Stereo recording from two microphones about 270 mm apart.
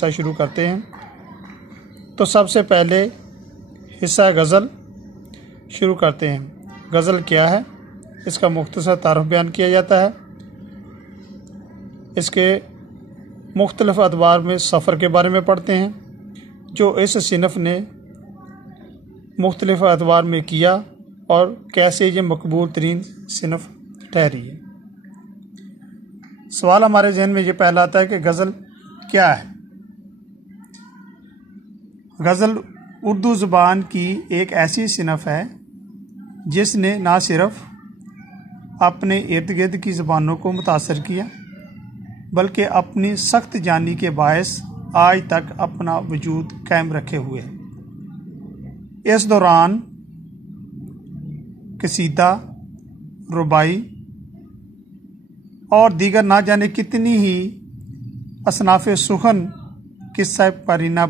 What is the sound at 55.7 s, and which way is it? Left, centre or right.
A man's voice, centre.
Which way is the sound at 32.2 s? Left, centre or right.
Centre.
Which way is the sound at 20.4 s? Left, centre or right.
Centre.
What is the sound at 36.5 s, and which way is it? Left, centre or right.
Speech, centre.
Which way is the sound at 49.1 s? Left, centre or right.
Centre.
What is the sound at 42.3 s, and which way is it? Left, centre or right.
A man's voice, centre.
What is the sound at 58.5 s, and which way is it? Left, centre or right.
A man's voice, centre.